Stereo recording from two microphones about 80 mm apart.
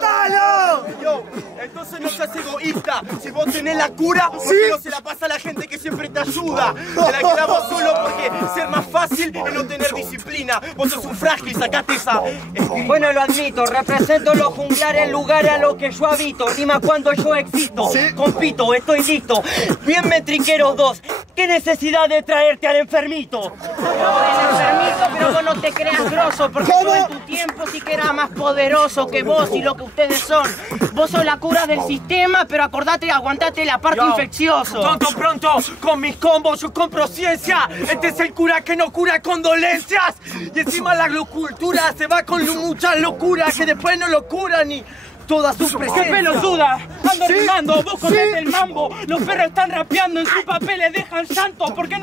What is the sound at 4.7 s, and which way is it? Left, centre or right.
Speech, centre.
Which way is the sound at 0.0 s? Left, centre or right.
Right.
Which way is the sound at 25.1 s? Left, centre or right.
Centre.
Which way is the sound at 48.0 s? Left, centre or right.
Right.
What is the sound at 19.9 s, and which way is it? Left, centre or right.
Speech, centre.